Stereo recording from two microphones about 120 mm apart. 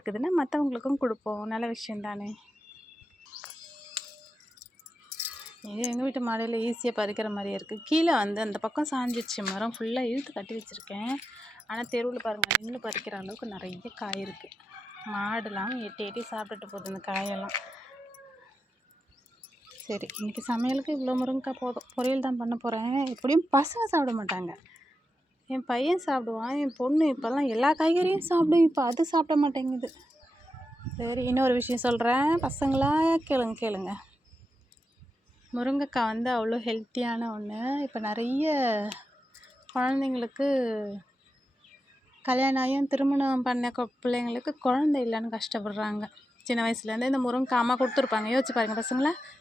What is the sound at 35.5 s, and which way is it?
A woman's voice, 5° right (ahead or behind).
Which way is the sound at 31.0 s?
25° right (ahead or behind).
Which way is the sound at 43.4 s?
Centre (ahead or behind).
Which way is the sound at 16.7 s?
10° right (ahead or behind).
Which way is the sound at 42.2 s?
15° right (ahead or behind).